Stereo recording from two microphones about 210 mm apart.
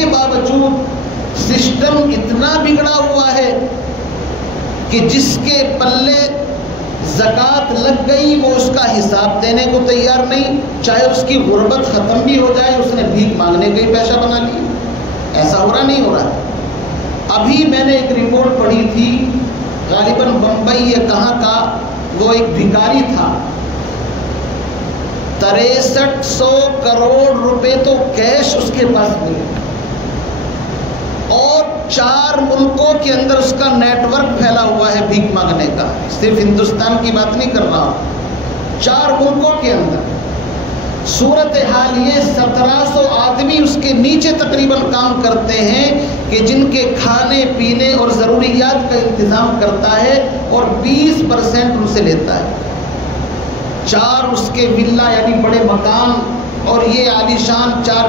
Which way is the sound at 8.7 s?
60° left (ahead or behind).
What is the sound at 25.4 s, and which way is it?
A man's voice, 55° left (ahead or behind).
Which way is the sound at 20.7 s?
60° left (ahead or behind).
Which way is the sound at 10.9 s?
50° left (ahead or behind).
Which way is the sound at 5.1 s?
55° left (ahead or behind).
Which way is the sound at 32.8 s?
60° left (ahead or behind).